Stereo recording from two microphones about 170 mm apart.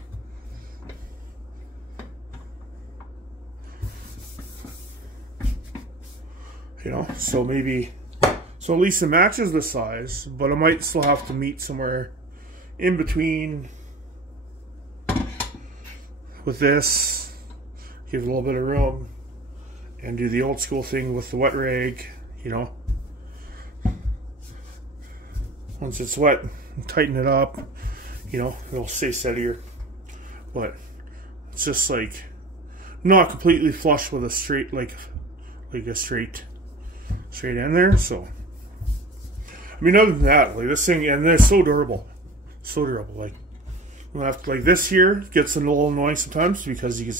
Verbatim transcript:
You know, so maybe, so at least it matches the size, but it might still have to meet somewhere in between with this, give it a little bit of room, and do the old school thing with the wet rag, you know. Once it's wet, tighten it up, you know, it'll stay steadier. But it's just like not completely flush with a straight, like like a straight straight end there. So I mean, other than that, like this thing, and it's so durable, so durable. Like you have to, like this here gets a little annoying sometimes because you can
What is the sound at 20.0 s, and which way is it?
Speech, 55° right (ahead or behind).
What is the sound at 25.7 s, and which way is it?
Speech, 50° right (ahead or behind).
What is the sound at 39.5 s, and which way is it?
Speech, 55° right (ahead or behind).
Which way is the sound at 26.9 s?
65° right (ahead or behind).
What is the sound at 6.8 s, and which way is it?
Speech, 60° right (ahead or behind).